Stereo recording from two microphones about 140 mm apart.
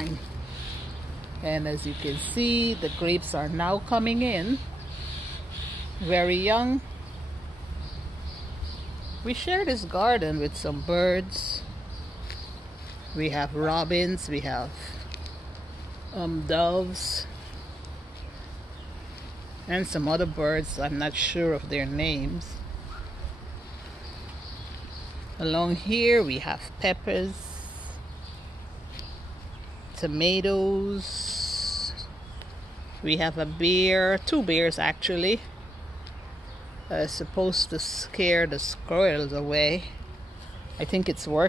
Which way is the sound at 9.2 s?
Centre (ahead or behind).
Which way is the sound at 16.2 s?
Centre (ahead or behind).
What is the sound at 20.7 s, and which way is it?
Speech, 5° right (ahead or behind).